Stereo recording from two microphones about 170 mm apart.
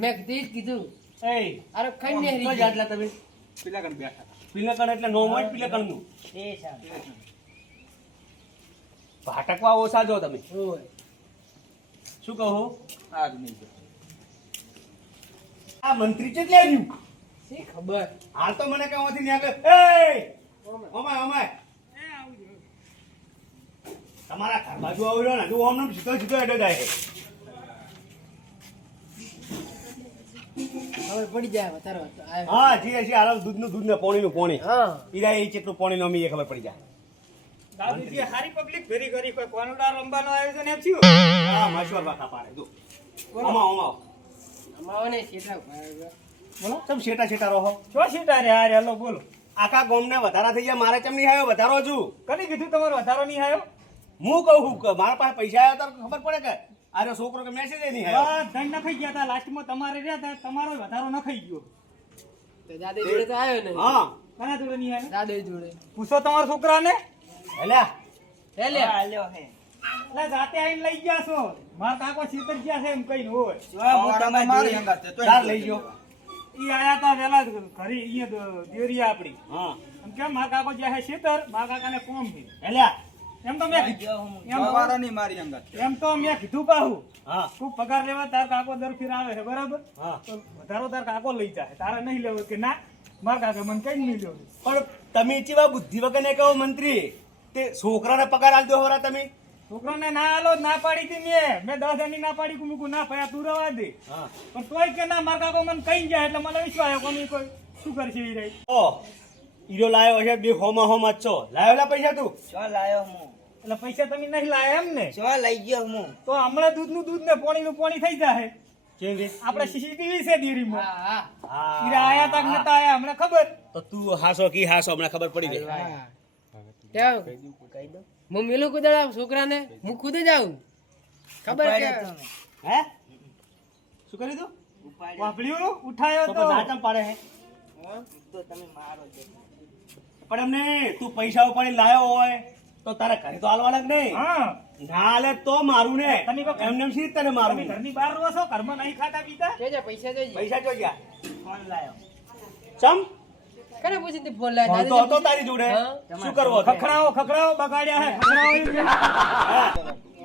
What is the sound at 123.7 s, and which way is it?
A man's voice, 55° left (ahead or behind).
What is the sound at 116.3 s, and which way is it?
A man's voice, 20° left (ahead or behind).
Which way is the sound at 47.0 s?
35° left (ahead or behind).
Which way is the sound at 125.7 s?
85° left.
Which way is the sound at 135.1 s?
10° left (ahead or behind).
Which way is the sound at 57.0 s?
35° left (ahead or behind).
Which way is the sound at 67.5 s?
40° left (ahead or behind).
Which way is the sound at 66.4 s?
5° left (ahead or behind).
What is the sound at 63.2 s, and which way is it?
A man's voice, 35° left (ahead or behind).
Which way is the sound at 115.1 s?
40° left (ahead or behind).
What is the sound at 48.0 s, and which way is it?
Speech, 10° left (ahead or behind).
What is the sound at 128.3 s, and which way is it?
A man's voice, 65° left (ahead or behind).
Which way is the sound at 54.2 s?
35° left (ahead or behind).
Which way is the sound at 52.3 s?
10° left (ahead or behind).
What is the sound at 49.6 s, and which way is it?
A man's voice, 35° left (ahead or behind).